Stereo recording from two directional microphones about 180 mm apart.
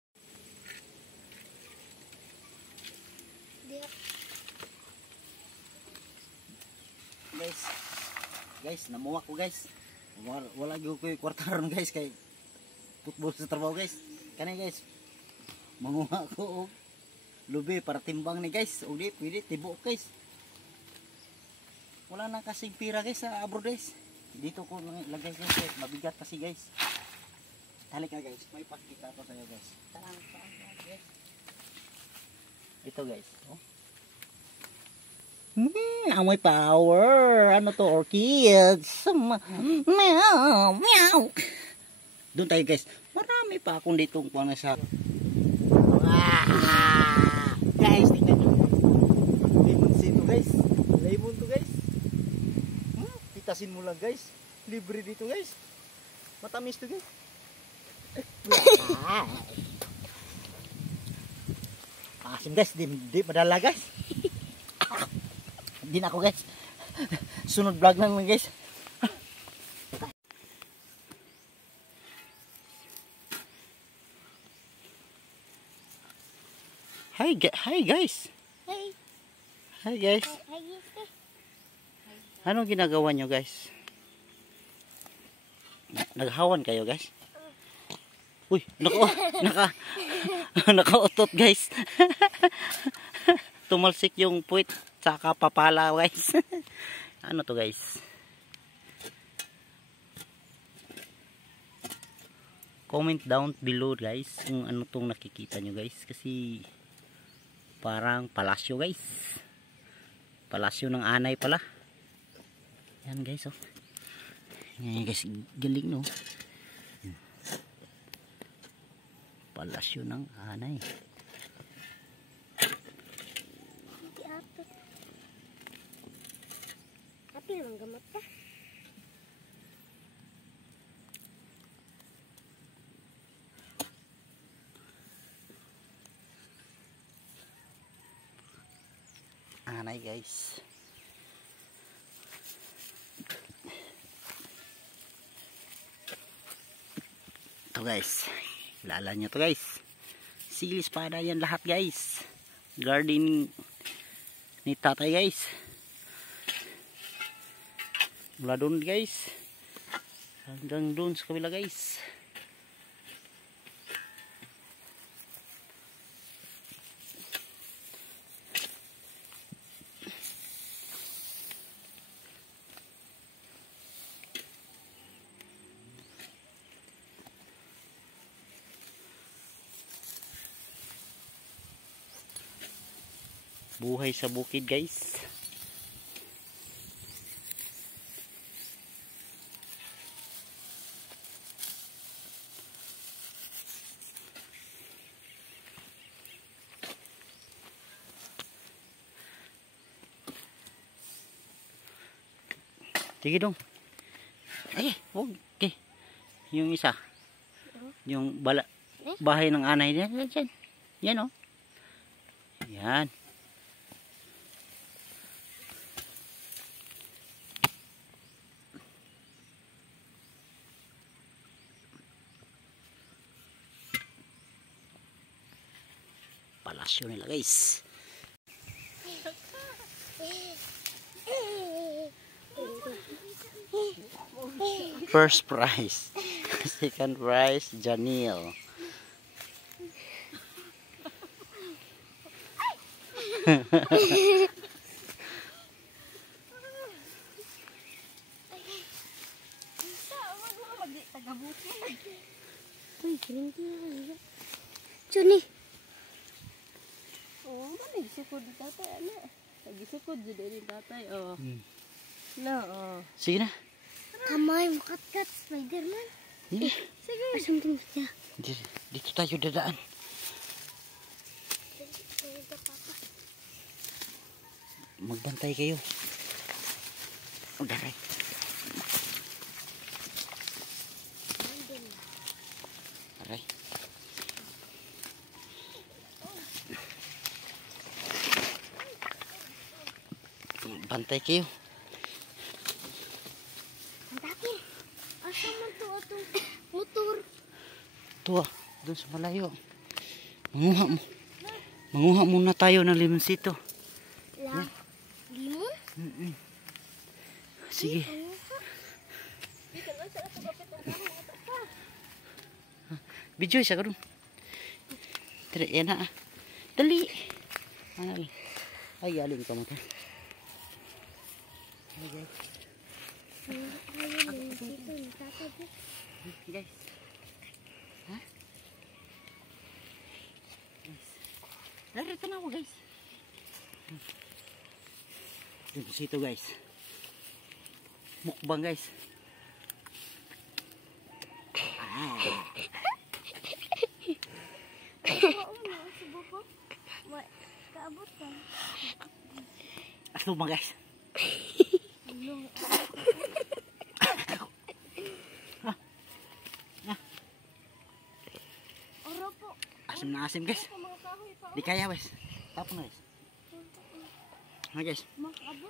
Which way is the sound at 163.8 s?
40° left (ahead or behind).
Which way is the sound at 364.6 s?
5° left (ahead or behind).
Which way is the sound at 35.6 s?
40° right (ahead or behind).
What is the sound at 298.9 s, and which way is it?
Speech, centre (ahead or behind).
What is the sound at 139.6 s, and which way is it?
Speech, 20° right (ahead or behind).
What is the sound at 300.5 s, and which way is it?
A man's voice, 65° right (ahead or behind).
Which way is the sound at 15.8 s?
25° right (ahead or behind).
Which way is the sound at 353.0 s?
Centre (ahead or behind).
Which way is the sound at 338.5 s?
5° right (ahead or behind).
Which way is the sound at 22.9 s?
5° right (ahead or behind).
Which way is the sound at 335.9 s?
10° left (ahead or behind).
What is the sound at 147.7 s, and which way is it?
Speech, 20° right (ahead or behind).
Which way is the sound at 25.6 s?
15° right (ahead or behind).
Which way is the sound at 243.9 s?
60° right (ahead or behind).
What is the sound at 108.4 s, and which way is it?
Speech, 5° right (ahead or behind).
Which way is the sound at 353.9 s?
10° right (ahead or behind).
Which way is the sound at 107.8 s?
30° left (ahead or behind).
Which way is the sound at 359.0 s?
Centre (ahead or behind).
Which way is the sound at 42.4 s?
90° right.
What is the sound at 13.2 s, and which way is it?
Speech, 20° right (ahead or behind).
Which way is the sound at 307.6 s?
20° right (ahead or behind).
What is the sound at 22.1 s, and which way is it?
Speech, 10° right (ahead or behind).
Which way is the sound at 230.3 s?
15° right (ahead or behind).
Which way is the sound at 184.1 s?
10° right (ahead or behind).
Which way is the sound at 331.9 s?
10° right (ahead or behind).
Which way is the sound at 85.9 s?
5° right (ahead or behind).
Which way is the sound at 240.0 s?
50° right (ahead or behind).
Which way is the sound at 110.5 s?
5° right (ahead or behind).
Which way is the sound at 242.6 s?
5° right (ahead or behind).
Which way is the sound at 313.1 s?
20° right (ahead or behind).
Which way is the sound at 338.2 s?
10° left (ahead or behind).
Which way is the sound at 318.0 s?
35° left (ahead or behind).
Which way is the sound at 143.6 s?
5° right (ahead or behind).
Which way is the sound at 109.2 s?
10° right (ahead or behind).